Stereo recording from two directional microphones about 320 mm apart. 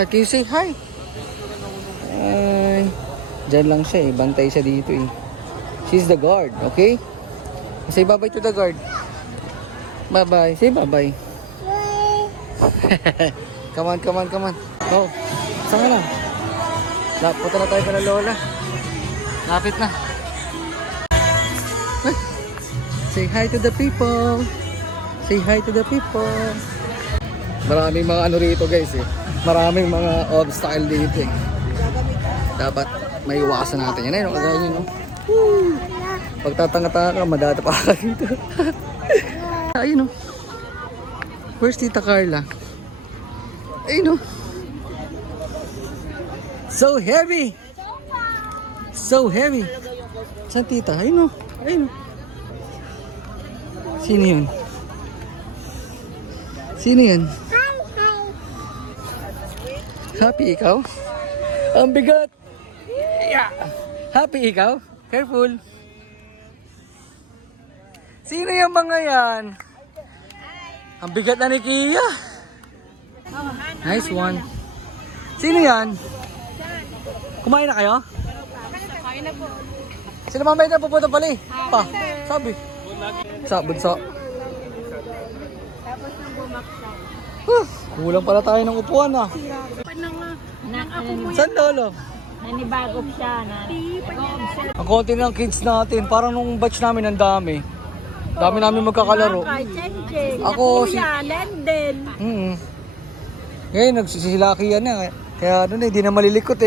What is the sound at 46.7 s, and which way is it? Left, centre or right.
Speech, centre.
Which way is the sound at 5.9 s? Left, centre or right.
Right.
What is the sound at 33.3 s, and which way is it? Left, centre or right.
Speech, centre.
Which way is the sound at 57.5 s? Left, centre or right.
Right.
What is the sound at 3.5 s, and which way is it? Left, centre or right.
Speech, right.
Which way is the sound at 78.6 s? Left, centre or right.
Right.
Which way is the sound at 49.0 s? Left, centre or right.
Centre.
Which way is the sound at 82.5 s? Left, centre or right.
Right.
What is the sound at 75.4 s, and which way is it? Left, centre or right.
Speech, centre.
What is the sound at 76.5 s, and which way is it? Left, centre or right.
Vehicle, right.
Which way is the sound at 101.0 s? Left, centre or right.
Centre.